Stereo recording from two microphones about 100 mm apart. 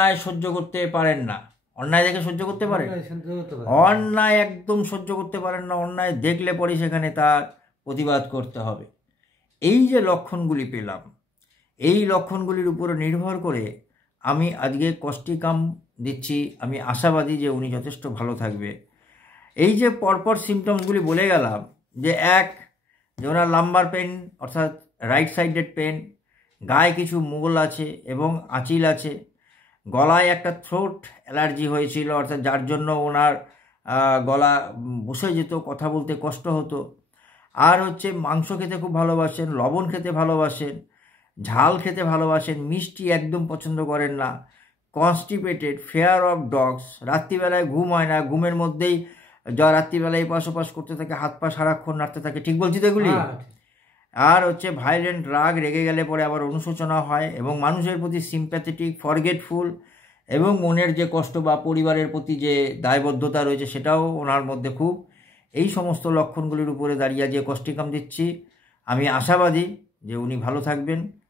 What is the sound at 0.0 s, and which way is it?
A man's voice, 20° left (ahead or behind).